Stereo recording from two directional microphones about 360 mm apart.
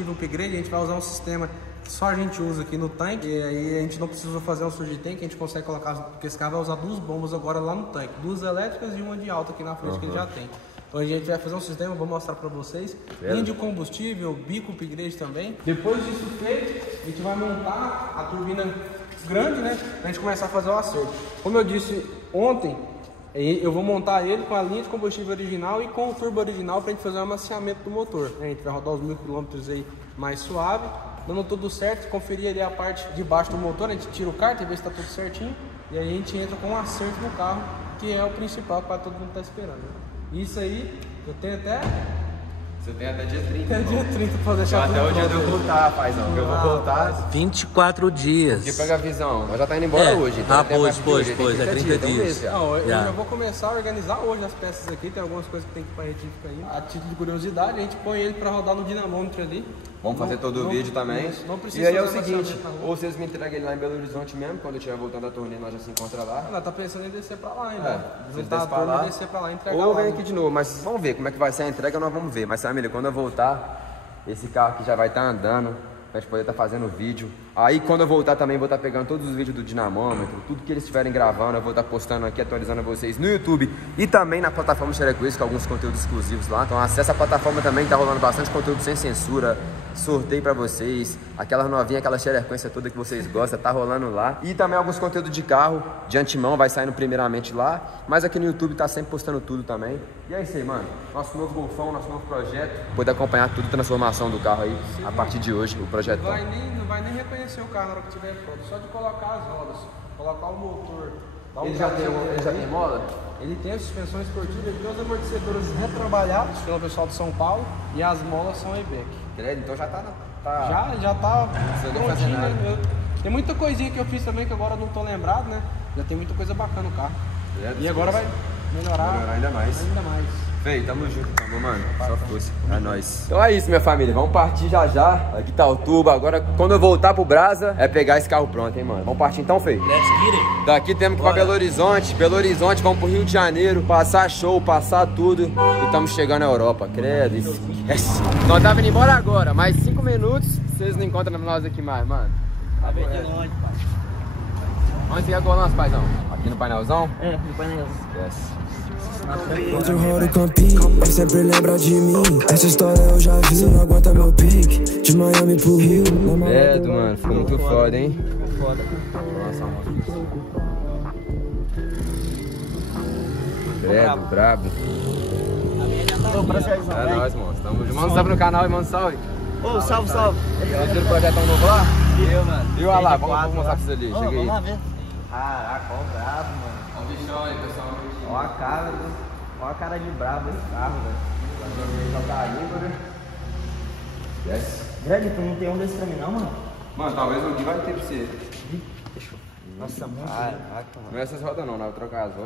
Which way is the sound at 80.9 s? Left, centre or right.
Centre.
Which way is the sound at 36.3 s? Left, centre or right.
Centre.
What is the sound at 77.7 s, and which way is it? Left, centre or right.
A man's voice, centre.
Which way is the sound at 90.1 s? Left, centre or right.
Centre.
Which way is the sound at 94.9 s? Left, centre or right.
Centre.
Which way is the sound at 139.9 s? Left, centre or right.
Right.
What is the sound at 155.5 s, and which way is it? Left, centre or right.
Speech, centre.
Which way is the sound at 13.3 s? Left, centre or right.
Centre.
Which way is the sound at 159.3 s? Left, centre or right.
Centre.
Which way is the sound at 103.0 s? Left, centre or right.
Centre.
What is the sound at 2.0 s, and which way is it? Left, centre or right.
A man's voice, centre.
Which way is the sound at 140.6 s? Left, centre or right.
Centre.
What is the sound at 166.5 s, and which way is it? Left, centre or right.
Speech, left.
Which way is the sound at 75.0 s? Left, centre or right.
Centre.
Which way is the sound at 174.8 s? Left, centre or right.
Centre.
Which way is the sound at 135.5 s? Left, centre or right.
Centre.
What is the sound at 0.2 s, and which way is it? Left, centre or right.
A man's voice, centre.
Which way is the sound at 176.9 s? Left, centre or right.
Centre.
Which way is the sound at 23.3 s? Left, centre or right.
Centre.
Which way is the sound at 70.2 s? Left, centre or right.
Centre.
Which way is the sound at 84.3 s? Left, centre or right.
Centre.